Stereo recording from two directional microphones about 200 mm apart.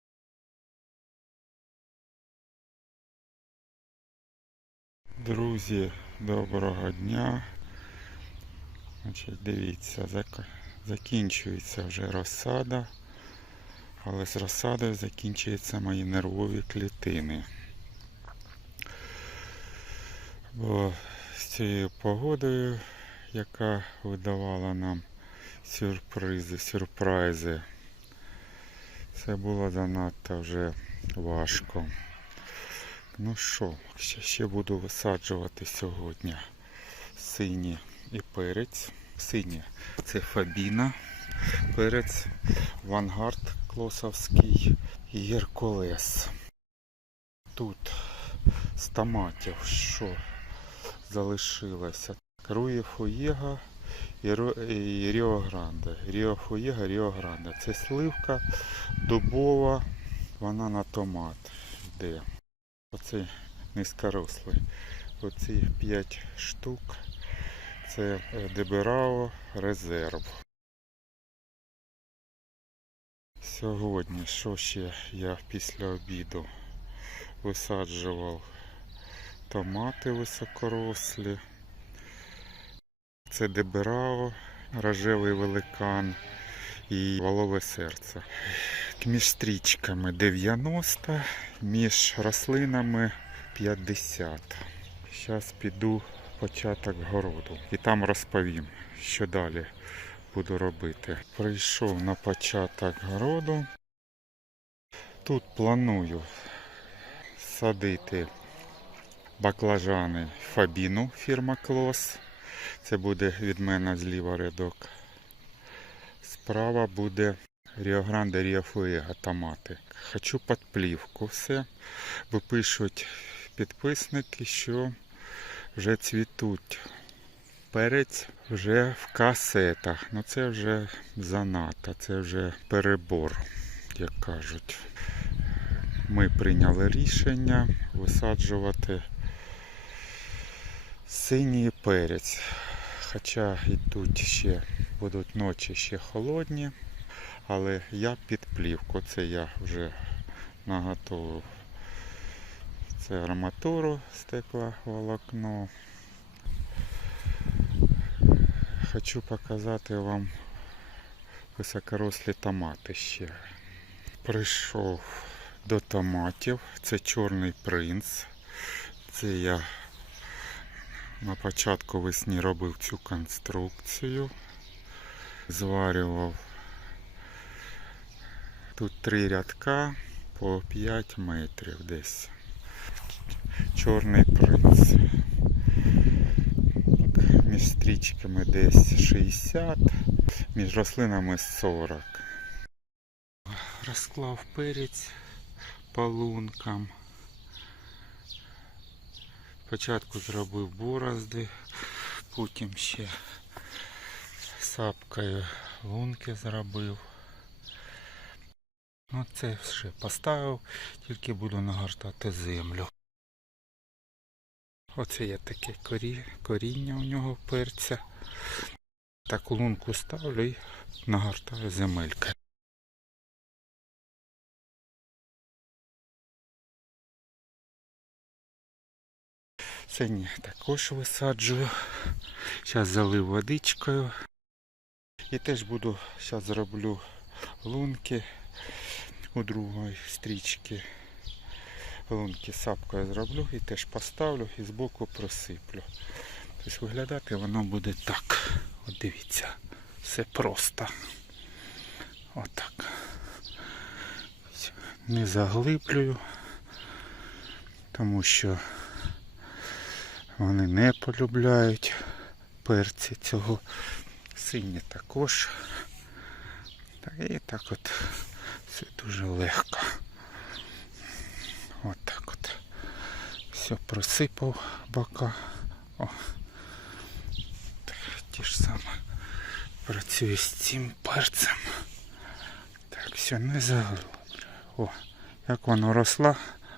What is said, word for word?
Друзі, доброго дня. Значить, дивіться, закінчується вже розсада, але з розсадою закінчуються мої нервові клітини. Бо з цією погодою, яка видавала нам сюрпризи, сюрпризи, це було занадто вже важко. Ну що, ще, ще буду висаджувати сьогодні сині і перець. Сині це Фабіна, перець Вангард Клосовський і Геркулес. Тут з томатів що залишилося? Рує Фуєга і Ріо Гранде. Ріо Фуєга, Ріо Гранде. Це сливка дубова, вона на томат йде. Оцей низькорослий. Оці п'ять штук. Це Деберао резерв. Сьогодні, що ще я після обіду висаджував томати високорослі. Це Деберао, рожевий великан і волове серце. Між стрічками дев'яносто, між рослинами п'ятдесят. Зараз піду початок городу і там розповім, що далі буду робити. Прийшов на початок городу. Тут планую садити баклажани Фабіну, фірма Клос. Це буде від мене зліва рядок. Справа буде Ріо Гранде, Ріо Фуєга, томати. Хочу під плівку все, бо пишуть підписники, що вже цвітуть. Перець вже в касетах. Ну це вже занадто, це вже перебор, як кажуть. Ми прийняли рішення висаджувати синій перець. Хоча йдуть ще, будуть ночі ще холодні, але я під плівку. Це я вже наготовив. Це арматуру, стекловолокно. Хочу показати вам високорослі томати ще. Прийшов до томатів. Це Чорний принц. Це я на початку весні робив цю конструкцію. Зварював. Тут три рядка по п'ять метрів десь. Чорний принц. Між стрічками десь шістдесят, між рослинами сорок. Розклав перець по лункам. Спочатку зробив борозди, потім ще сапкою лунки зробив. Ну це все поставив, тільки буду нагортати землю. Оце є таке корі... коріння у нього перця. Таку лунку ставлю і нагортаю земелька. Сині також висаджую. Зараз залив водичкою. І теж буду, зараз зроблю лунки у другої стрічки. Лунки сапкою зроблю і теж поставлю і збоку просиплю. Тобто виглядати воно буде так. От дивіться, все просто. Отак. Не заглиблюю, тому що вони не полюбляють перці цього. Сині також. І так от все дуже легко. От так от. Все просипав бока. О. Ті ж саме працюю з цим перцем. Так, все, не заглиблюю. О, як воно росло,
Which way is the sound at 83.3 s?
Centre (ahead or behind).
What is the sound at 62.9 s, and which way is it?
Speech, 5° right (ahead or behind).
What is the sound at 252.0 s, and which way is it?
Whispering, 10° left (ahead or behind).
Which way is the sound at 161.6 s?
Centre (ahead or behind).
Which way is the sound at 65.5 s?
5° right (ahead or behind).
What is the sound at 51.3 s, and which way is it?
Speech, 5° right (ahead or behind).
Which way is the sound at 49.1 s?
20° right (ahead or behind).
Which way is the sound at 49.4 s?
Centre (ahead or behind).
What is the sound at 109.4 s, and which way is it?
Speech, 5° right (ahead or behind).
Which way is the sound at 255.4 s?
10° left (ahead or behind).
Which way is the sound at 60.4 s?
20° right (ahead or behind).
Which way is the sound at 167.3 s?
5° right (ahead or behind).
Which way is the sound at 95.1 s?
Centre (ahead or behind).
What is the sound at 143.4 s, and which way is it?
Speech, centre (ahead or behind).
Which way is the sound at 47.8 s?
5° right (ahead or behind).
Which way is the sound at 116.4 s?
5° right (ahead or behind).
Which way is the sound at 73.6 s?
Centre (ahead or behind).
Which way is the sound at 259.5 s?
15° left (ahead or behind).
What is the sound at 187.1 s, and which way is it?
Speech, 10° right (ahead or behind).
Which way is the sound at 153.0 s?
Centre (ahead or behind).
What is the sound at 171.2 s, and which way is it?
Speech, 5° right (ahead or behind).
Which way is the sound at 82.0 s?
Centre (ahead or behind).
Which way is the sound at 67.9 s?
Centre (ahead or behind).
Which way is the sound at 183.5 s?
Centre (ahead or behind).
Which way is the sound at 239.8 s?
Centre (ahead or behind).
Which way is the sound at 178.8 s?
Centre (ahead or behind).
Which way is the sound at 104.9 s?
5° right (ahead or behind).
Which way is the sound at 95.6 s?
Centre (ahead or behind).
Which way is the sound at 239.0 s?
Centre (ahead or behind).